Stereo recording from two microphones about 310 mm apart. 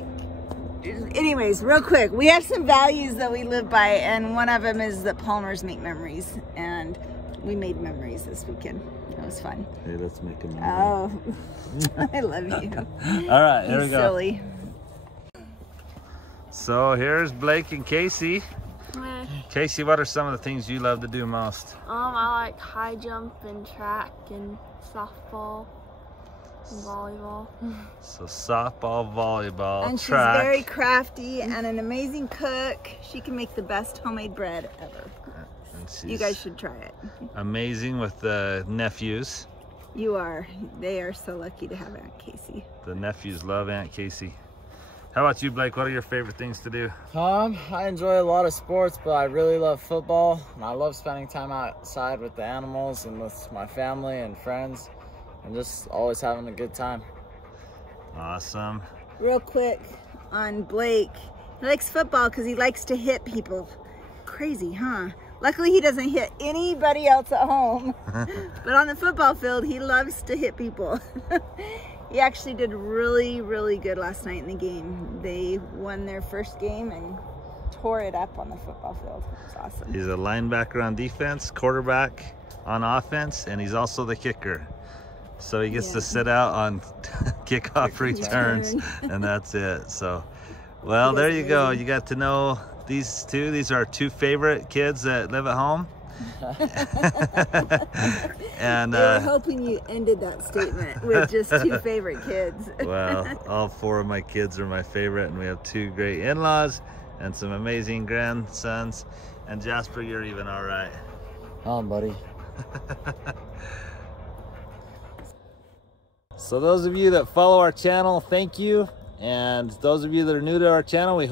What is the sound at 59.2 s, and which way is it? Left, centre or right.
Speech, centre.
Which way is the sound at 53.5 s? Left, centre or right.
Centre.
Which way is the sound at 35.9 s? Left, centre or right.
Centre.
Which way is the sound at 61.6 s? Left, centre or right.
Centre.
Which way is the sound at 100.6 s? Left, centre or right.
Centre.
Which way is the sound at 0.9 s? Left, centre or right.
Centre.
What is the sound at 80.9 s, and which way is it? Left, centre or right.
Speech, centre.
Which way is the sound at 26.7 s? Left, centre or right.
Centre.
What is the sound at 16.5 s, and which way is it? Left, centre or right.
Speech, centre.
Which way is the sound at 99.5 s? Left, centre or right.
Centre.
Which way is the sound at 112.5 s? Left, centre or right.
Centre.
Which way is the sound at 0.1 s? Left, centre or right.
Centre.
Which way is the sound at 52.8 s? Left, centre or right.
Centre.